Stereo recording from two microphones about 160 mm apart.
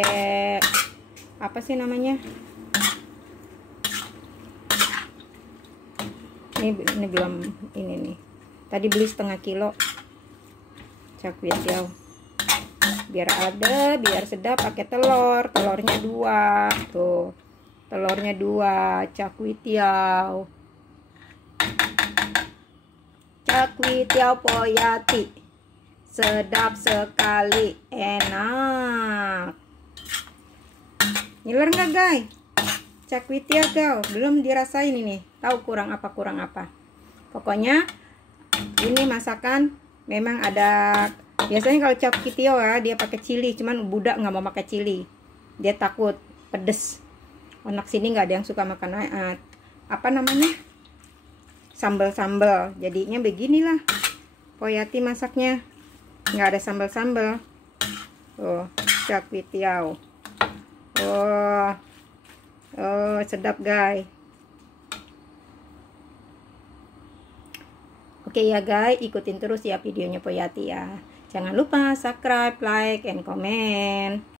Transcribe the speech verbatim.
apa sih namanya, ini ini belum ini nih, tadi beli setengah kilo cakwietiao, biar ada, biar sedap, pakai telur, telurnya dua tuh, telurnya dua, cakwietiao, cakwietiao Poyati, sedap sekali, enak. Ngiler nggak guys? Cakwietiao kau belum dirasain ini, tahu kurang apa kurang apa. Pokoknya ini masakan memang ada, biasanya kalau cakwietiao ya dia pakai cili, cuman budak nggak mau pakai cili, dia takut pedes. Anak sini nggak ada yang suka makan uh, apa namanya, sambal-sambal, jadinya beginilah Poyati masaknya, nggak ada sambal-sambal. Oh, cakwietiao. Oh, oh sedap guys. Oke ya guys, ikutin terus ya videonya Poyati ya. Jangan lupa subscribe, like, and comment.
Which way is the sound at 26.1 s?
10° right (ahead or behind).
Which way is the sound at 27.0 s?
5° right (ahead or behind).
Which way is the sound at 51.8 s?
5° right (ahead or behind).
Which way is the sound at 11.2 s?
10° right (ahead or behind).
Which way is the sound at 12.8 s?
15° right (ahead or behind).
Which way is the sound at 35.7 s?
5° right (ahead or behind).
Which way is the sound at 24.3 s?
5° right (ahead or behind).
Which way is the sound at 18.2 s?
10° right (ahead or behind).